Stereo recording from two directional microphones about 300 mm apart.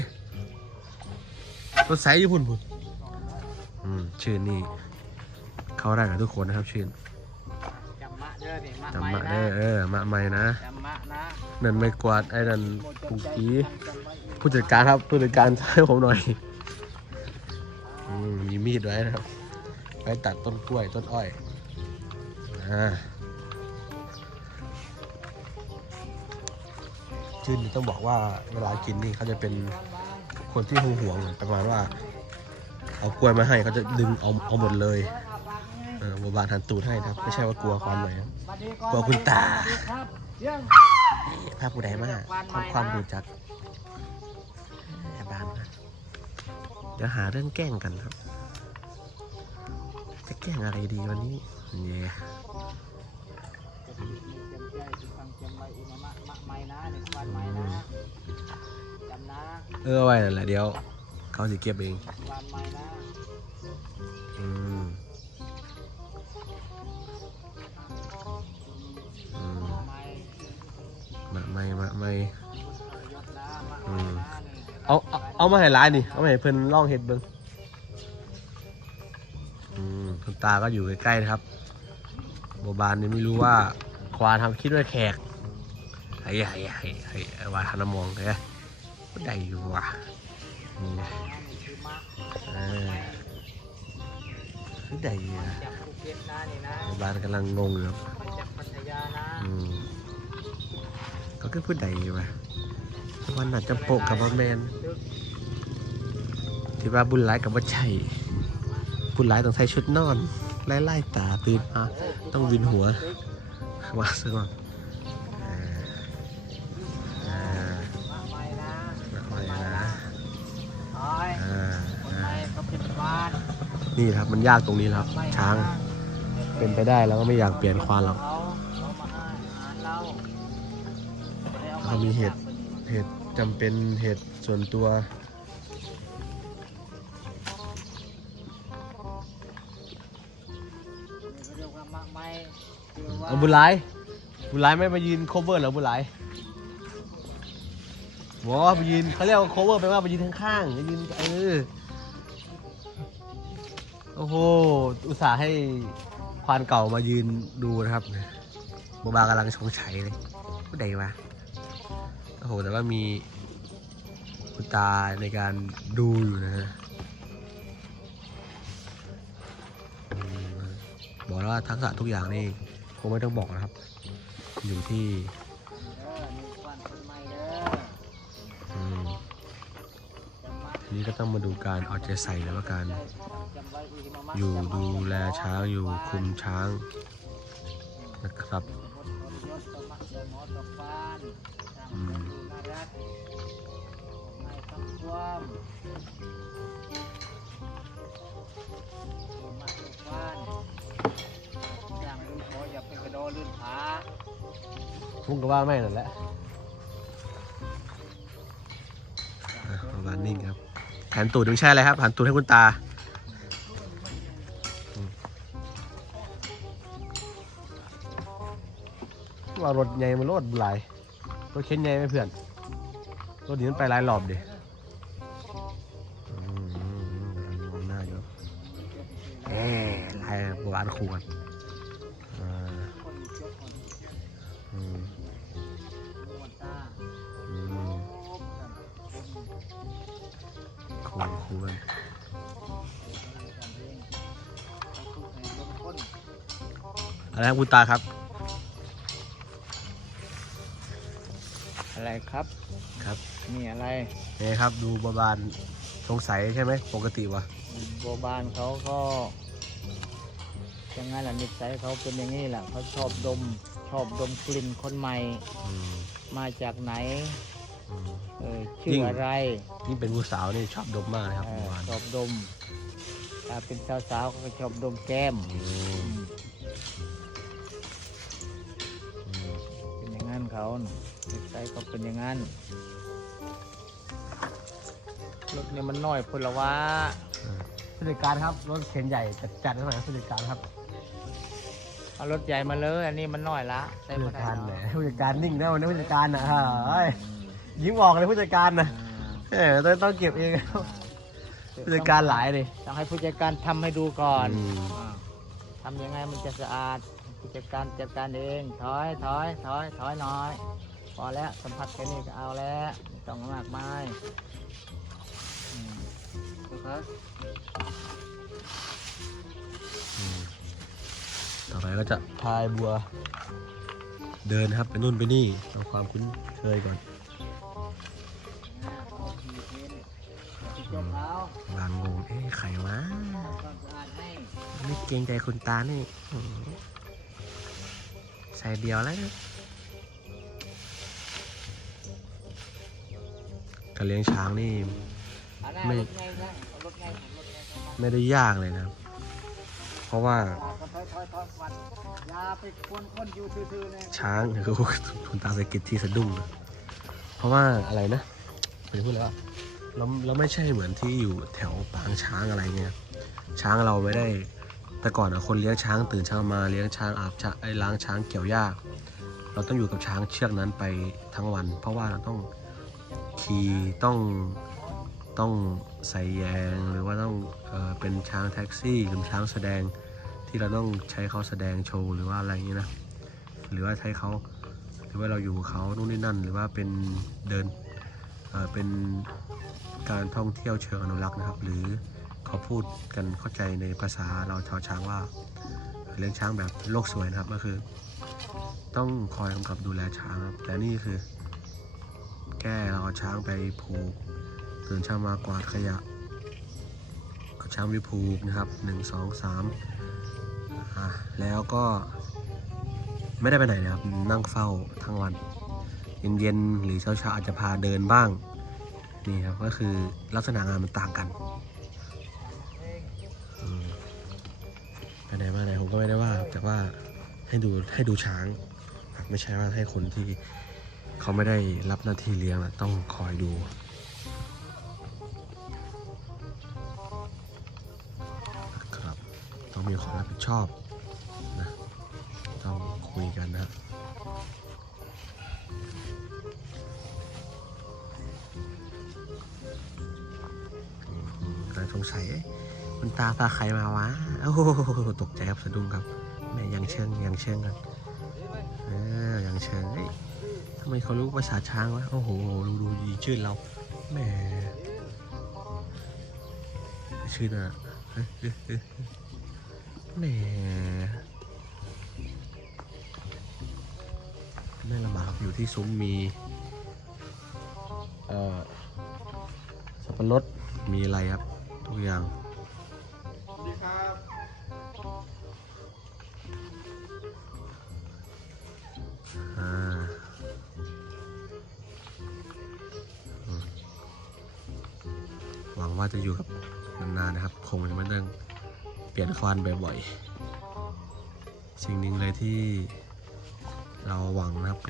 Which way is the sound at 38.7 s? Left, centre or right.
Centre.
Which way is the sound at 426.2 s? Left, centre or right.
Centre.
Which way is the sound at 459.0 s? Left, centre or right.
Centre.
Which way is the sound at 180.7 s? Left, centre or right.
Centre.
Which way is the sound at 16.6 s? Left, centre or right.
Centre.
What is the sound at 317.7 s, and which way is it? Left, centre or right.
Music, centre.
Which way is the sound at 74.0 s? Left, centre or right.
Centre.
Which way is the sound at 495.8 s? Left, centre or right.
Centre.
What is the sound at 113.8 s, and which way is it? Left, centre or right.
Speech, centre.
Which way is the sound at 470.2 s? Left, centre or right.
Centre.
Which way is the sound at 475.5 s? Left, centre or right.
Centre.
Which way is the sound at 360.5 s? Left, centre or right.
Centre.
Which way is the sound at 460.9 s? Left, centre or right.
Centre.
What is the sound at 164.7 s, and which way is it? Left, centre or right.
Speech, centre.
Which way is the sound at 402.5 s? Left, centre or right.
Centre.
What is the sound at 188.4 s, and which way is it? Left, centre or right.
Speech, centre.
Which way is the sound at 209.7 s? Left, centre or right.
Centre.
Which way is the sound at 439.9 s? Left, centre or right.
Centre.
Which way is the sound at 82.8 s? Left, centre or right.
Centre.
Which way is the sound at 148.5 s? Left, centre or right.
Centre.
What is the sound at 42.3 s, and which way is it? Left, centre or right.
Speech, centre.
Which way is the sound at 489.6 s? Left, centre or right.
Centre.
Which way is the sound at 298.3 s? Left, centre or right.
Centre.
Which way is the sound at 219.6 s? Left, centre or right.
Centre.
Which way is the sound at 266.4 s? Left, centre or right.
Centre.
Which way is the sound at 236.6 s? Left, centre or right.
Centre.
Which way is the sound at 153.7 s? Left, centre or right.
Centre.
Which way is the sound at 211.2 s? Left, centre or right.
Centre.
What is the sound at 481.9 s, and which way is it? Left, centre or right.
Speech, centre.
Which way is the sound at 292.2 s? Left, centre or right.
Centre.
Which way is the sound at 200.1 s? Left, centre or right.
Centre.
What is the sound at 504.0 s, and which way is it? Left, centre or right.
Speech, centre.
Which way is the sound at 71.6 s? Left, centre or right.
Centre.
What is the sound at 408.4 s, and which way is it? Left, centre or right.
Speech, centre.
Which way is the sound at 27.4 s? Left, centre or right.
Centre.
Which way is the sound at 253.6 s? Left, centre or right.
Centre.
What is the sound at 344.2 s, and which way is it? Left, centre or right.
Speech, centre.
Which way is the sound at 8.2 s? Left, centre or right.
Centre.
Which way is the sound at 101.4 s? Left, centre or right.
Centre.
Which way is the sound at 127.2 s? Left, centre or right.
Centre.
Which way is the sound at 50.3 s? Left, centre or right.
Centre.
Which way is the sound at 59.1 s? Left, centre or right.
Centre.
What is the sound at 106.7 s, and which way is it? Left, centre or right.
Speech, centre.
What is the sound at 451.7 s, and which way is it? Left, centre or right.
Music, centre.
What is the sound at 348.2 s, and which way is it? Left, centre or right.
Speech, centre.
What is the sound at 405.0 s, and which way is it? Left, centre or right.
Speech, centre.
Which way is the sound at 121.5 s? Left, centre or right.
Centre.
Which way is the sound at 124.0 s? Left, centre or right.
Centre.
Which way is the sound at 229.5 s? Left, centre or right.
Centre.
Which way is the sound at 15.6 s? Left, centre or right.
Centre.